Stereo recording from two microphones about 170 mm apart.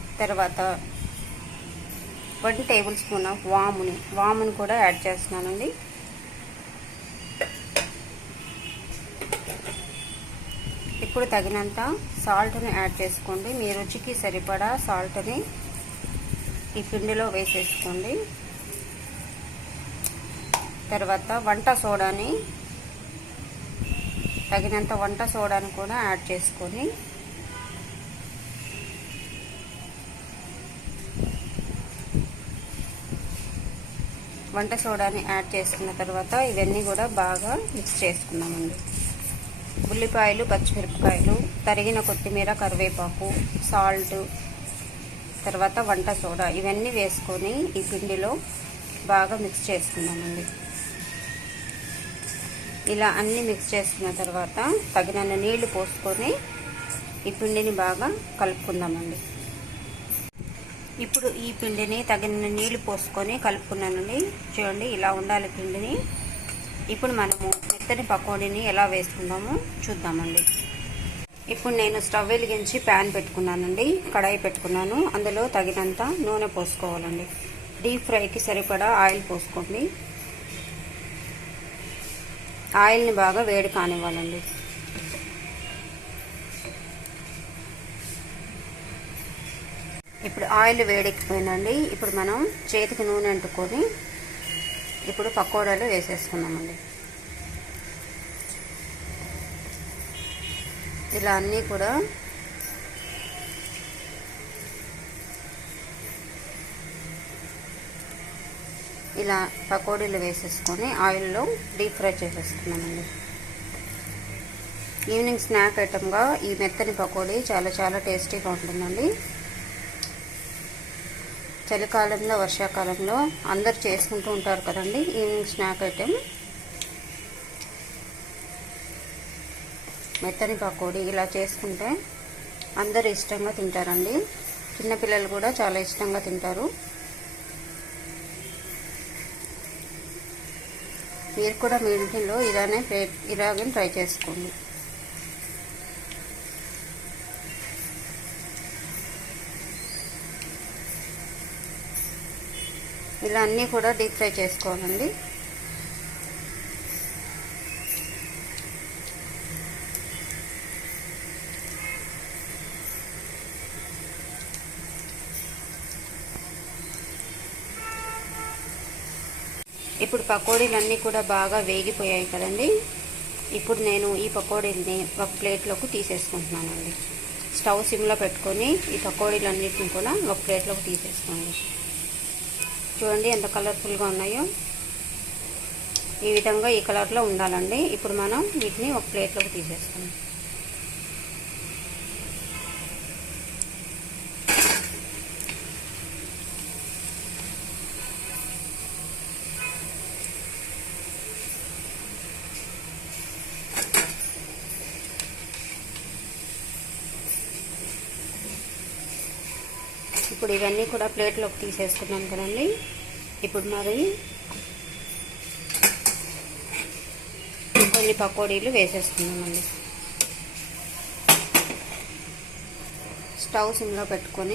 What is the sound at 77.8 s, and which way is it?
A woman's voice, 30° right (ahead or behind).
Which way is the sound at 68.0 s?
10° right (ahead or behind).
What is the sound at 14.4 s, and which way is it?
Speech, centre (ahead or behind).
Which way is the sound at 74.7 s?
10° right (ahead or behind).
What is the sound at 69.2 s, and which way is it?
Speech, 10° right (ahead or behind).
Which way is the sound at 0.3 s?
10° right (ahead or behind).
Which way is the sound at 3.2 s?
15° right (ahead or behind).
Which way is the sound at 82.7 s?
5° right (ahead or behind).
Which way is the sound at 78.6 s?
20° right (ahead or behind).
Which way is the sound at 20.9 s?
10° left (ahead or behind).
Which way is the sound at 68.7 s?
Centre (ahead or behind).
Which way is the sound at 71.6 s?
Centre (ahead or behind).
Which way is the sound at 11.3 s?
15° left (ahead or behind).